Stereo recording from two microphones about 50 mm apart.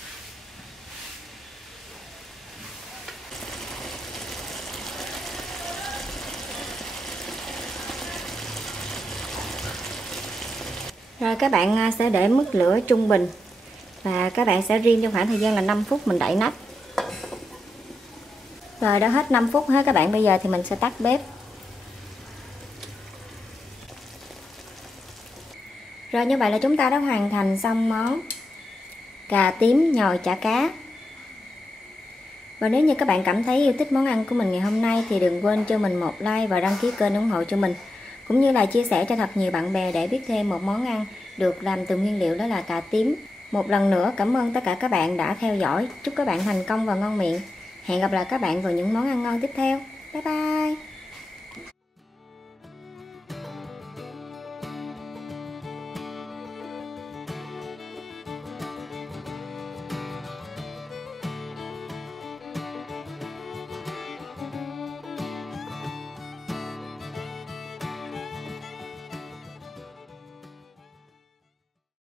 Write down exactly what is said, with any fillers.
Rồi các bạn sẽ để mức lửa trung bình và các bạn sẽ riêng trong khoảng thời gian là năm phút mình đậy nắp. Rồi đã hết năm phút hết các bạn, bây giờ thì mình sẽ tắt bếp. Rồi như vậy là chúng ta đã hoàn thành xong món cà tím nhồi chả cá. Và nếu như các bạn cảm thấy yêu thích món ăn của mình ngày hôm nay thì đừng quên cho mình một like và đăng ký kênh ủng hộ cho mình, cũng như là chia sẻ cho thật nhiều bạn bè để biết thêm một món ăn được làm từ nguyên liệu đó là cà tím. Một lần nữa cảm ơn tất cả các bạn đã theo dõi. Chúc các bạn thành công và ngon miệng. Hẹn gặp lại các bạn vào những món ăn ngon tiếp theo. Bye bye.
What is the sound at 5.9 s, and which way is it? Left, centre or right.
Vehicle, centre.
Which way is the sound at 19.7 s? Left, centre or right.
Left.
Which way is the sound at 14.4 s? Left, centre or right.
Centre.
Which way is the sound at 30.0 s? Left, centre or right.
Centre.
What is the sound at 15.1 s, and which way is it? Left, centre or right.
Stir, centre.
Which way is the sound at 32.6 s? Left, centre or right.
Centre.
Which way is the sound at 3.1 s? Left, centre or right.
Centre.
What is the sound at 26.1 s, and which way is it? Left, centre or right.
A woman's voice, centre.